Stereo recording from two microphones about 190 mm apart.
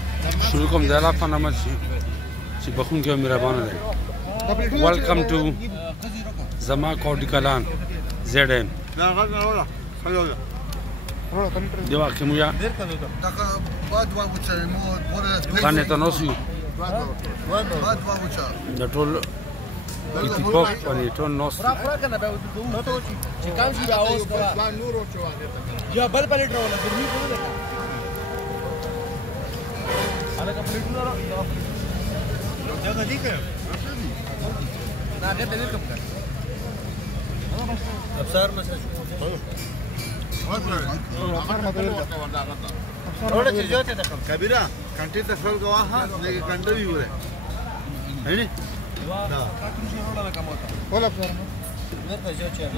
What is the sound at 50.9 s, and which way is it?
Speech, 55° left (ahead or behind).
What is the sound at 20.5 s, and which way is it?
Speech, 10° right (ahead or behind).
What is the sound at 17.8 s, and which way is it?
Speech, 70° right (ahead or behind).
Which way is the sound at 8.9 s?
70° right (ahead or behind).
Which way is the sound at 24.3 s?
40° left (ahead or behind).